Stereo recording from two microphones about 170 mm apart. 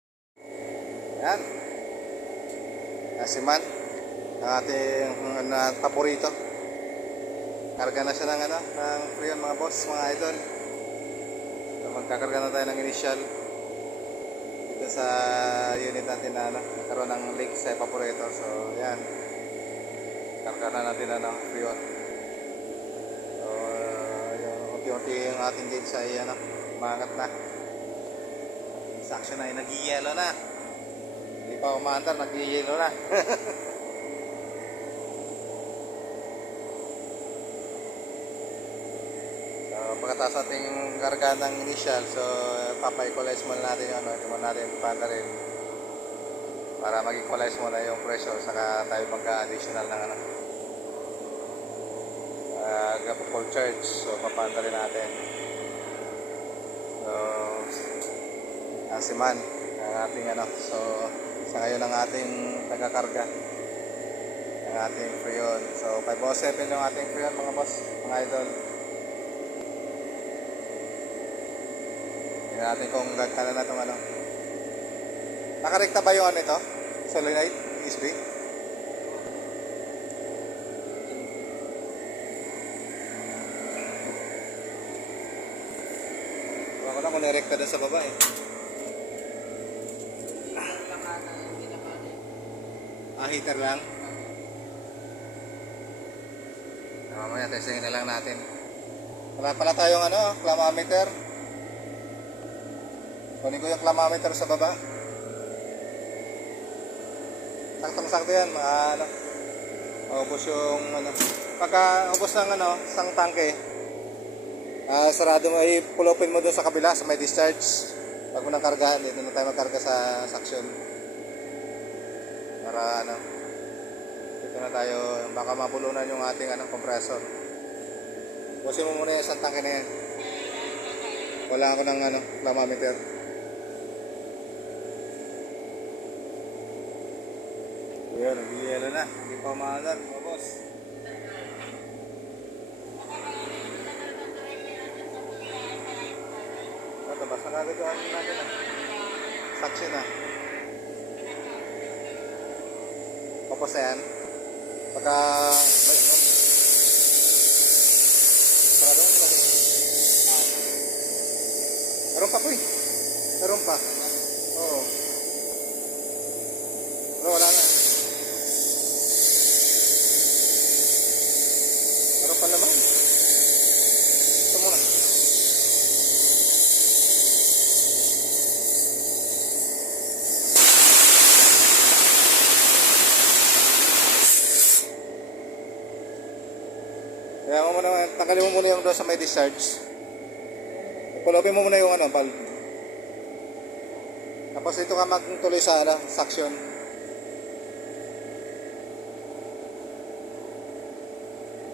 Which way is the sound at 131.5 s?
55° left (ahead or behind).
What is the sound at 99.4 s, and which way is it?
Speech, 20° left (ahead or behind).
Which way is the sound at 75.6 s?
20° left (ahead or behind).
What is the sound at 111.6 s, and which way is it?
Speech, 10° left (ahead or behind).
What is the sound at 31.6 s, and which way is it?
A man's voice, 40° left (ahead or behind).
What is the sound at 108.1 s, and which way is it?
Speech, 30° left (ahead or behind).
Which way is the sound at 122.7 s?
15° left (ahead or behind).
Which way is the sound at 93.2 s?
35° left (ahead or behind).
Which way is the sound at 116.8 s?
10° left (ahead or behind).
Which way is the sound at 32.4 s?
20° left (ahead or behind).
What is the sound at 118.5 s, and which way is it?
A man's voice, 25° left (ahead or behind).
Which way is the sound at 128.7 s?
35° left (ahead or behind).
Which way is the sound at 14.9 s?
5° left (ahead or behind).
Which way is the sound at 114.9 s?
35° left (ahead or behind).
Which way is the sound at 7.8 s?
Centre (ahead or behind).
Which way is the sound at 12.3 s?
10° left (ahead or behind).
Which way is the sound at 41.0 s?
20° left (ahead or behind).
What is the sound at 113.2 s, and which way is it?
A man's voice, 35° left (ahead or behind).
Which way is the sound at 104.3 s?
25° left (ahead or behind).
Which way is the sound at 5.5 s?
5° left (ahead or behind).